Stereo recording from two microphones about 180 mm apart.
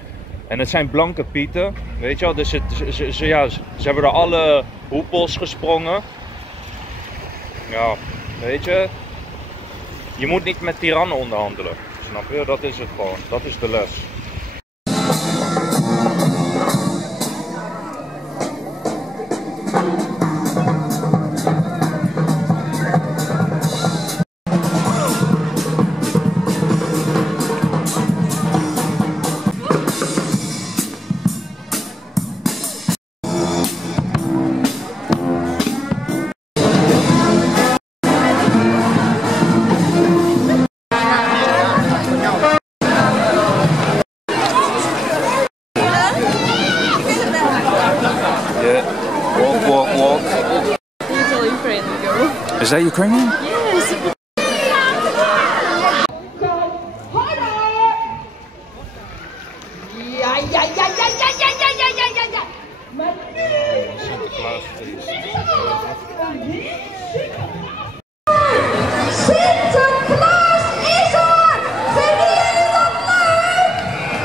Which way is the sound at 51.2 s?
Centre (ahead or behind).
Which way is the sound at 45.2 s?
Centre (ahead or behind).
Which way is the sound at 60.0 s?
15° left (ahead or behind).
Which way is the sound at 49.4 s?
Centre (ahead or behind).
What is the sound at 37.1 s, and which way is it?
Music, centre (ahead or behind).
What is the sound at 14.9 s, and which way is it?
Music, centre (ahead or behind).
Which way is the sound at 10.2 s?
5° left (ahead or behind).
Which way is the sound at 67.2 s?
45° left (ahead or behind).